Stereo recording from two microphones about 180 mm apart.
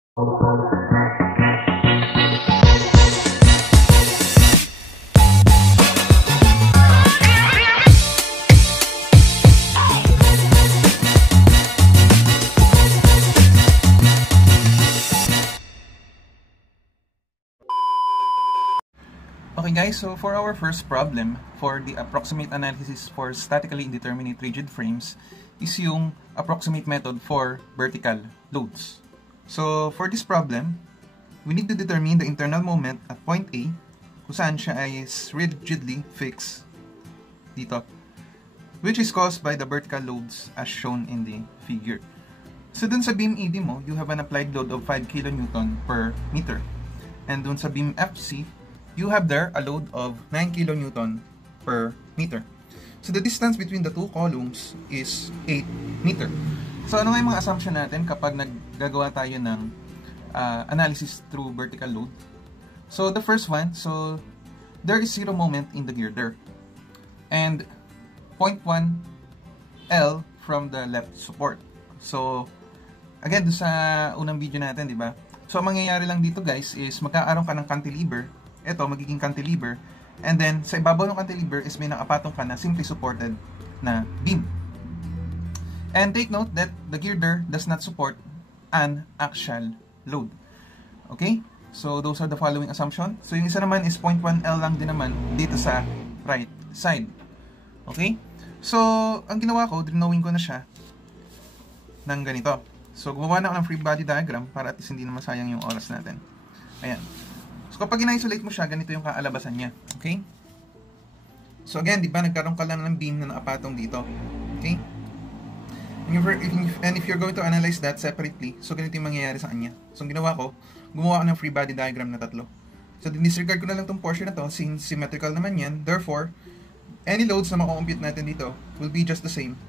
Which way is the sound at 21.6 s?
15° left (ahead or behind).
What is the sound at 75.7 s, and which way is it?
Speech, 25° left (ahead or behind).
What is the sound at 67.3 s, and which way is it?
Speech, 25° left (ahead or behind).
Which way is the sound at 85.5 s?
25° left (ahead or behind).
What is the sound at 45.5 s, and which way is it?
A man's voice, 20° left (ahead or behind).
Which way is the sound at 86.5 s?
25° left (ahead or behind).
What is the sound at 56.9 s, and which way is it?
A man's voice, 15° left (ahead or behind).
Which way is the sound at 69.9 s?
25° left (ahead or behind).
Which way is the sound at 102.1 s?
Centre (ahead or behind).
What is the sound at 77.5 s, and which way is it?
Speech, 10° left (ahead or behind).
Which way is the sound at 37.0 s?
5° left (ahead or behind).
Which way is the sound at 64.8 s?
20° left (ahead or behind).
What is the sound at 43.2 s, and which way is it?
A man's voice, 10° left (ahead or behind).